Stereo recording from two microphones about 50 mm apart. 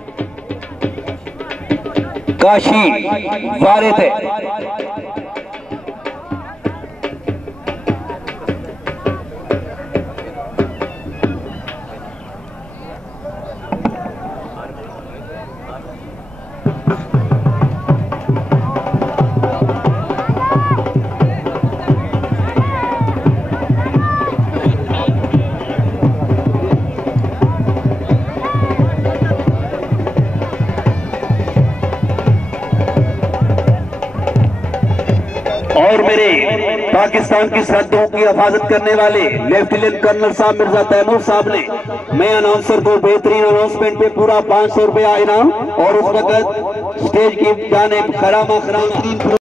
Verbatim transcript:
काशी वारिद है, और मेरे पाकिस्तान की सरहदों की हिफाजत करने वाले लेफ्टिनेंट कर्नल साहब मिर्जा तैमूर साहब ने मैं अनाउंसर को बेहतरीन अनाउंसमेंट पे पूरा पाँच सौ रुपया इनाम और उस वक्त स्टेज की जाने खरामा खरामा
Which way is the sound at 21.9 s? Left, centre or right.
Left.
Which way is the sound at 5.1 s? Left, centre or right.
Centre.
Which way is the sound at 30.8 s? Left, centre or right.
Left.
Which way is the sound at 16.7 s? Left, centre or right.
Left.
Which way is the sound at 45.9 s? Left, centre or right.
Centre.